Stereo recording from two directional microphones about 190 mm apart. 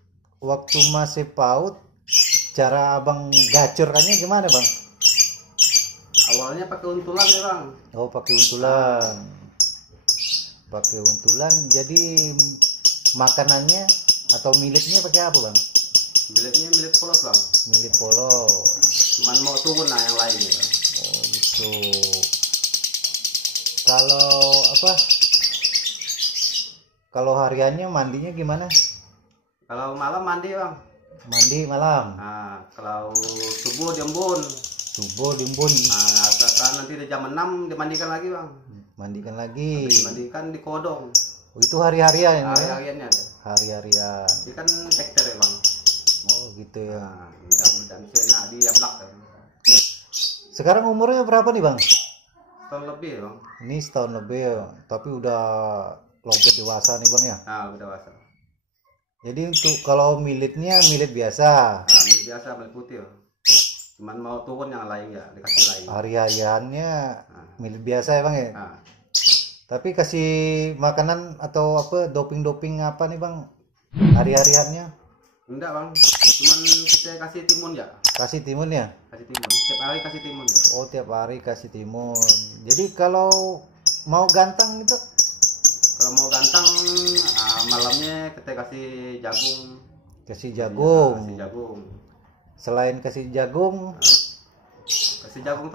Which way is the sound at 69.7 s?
45° right (ahead or behind).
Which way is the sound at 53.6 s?
45° right (ahead or behind).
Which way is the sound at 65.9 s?
45° right (ahead or behind).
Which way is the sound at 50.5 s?
45° right (ahead or behind).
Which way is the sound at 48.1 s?
15° left (ahead or behind).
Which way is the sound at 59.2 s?
45° right (ahead or behind).